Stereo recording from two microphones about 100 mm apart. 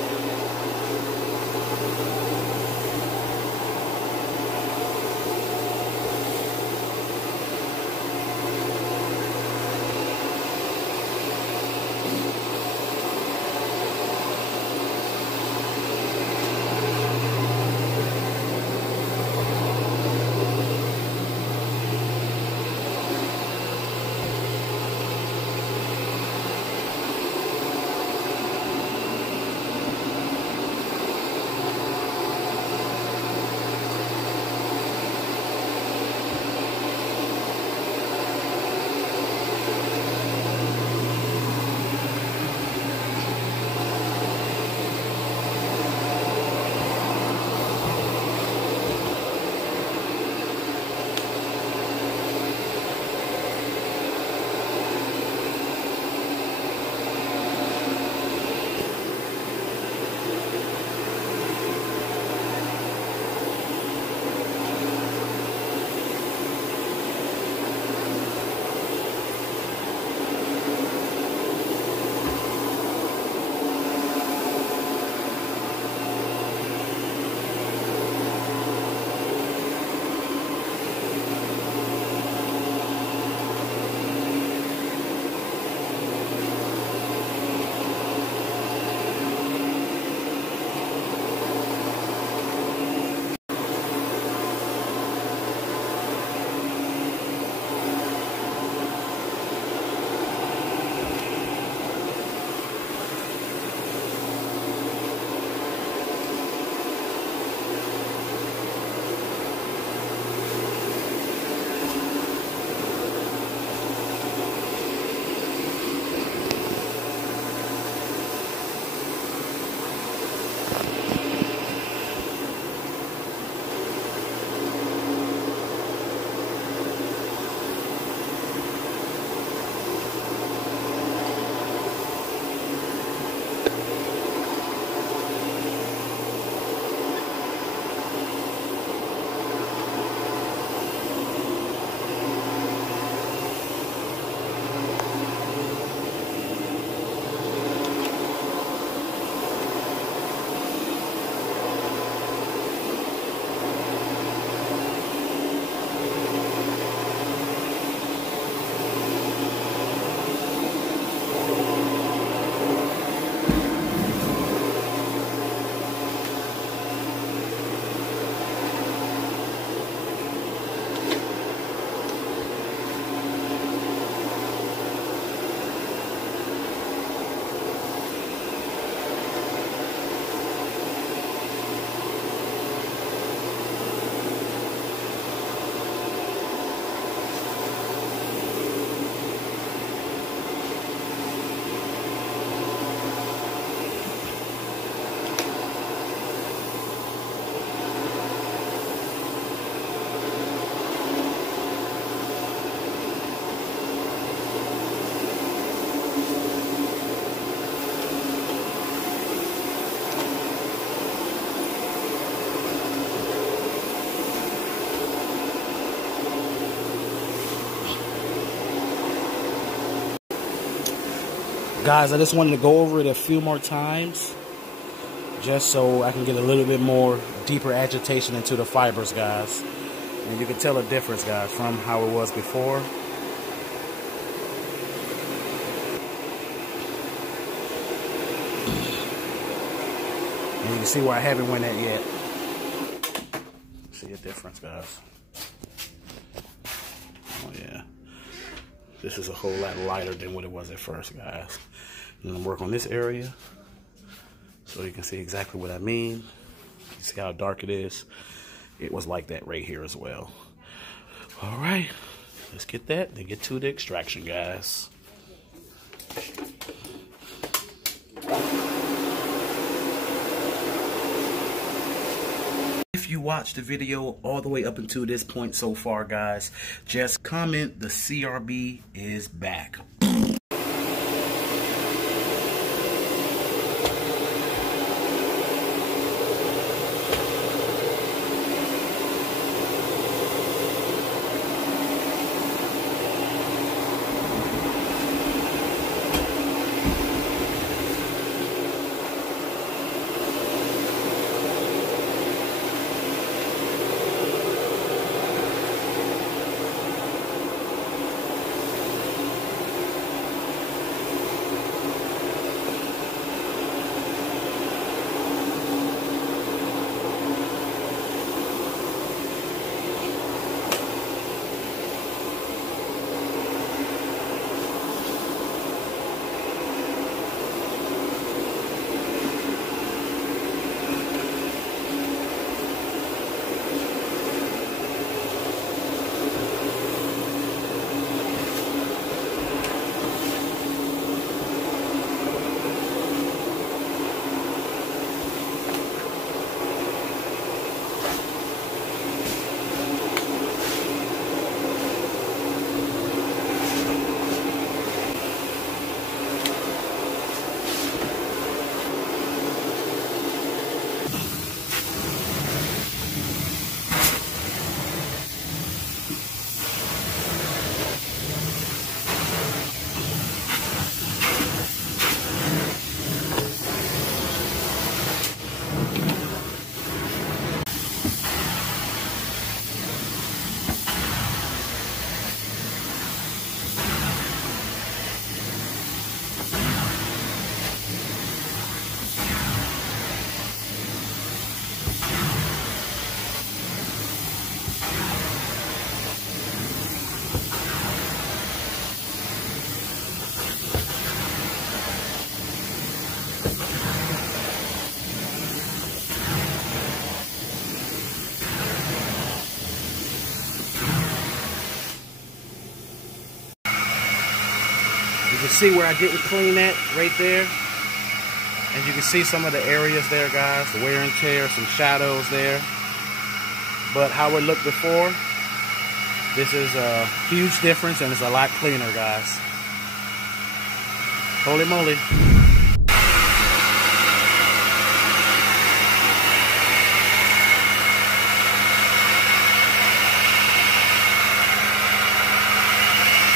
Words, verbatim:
Guys, I just wanted to go over it a few more times. just so I can get a little bit more deeper agitation into the fibers, guys. And you can tell a difference, guys, from how it was before. And you can see where I haven't went at yet. See a difference, guys. Oh yeah. This is a whole lot lighter than what it was at first, guys. I'm gonna work on this area so you can see exactly what I mean. You see how dark it is? It was like that right here as well. All right, let's get that, then get to the extraction, guys. If you watched the video all the way up until this point so far, guys, just comment the C R B is back. You can see where I didn't clean that right there. And you can see some of the areas there, guys, the wear and tear, some shadows there. But how it looked before, this is a huge difference and it's a lot cleaner, guys. Holy moly.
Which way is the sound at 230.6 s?
30° left (ahead or behind).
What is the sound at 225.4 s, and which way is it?
Speech, 70° left (ahead or behind).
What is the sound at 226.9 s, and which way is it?
Speech, 35° left (ahead or behind).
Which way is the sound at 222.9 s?
75° left (ahead or behind).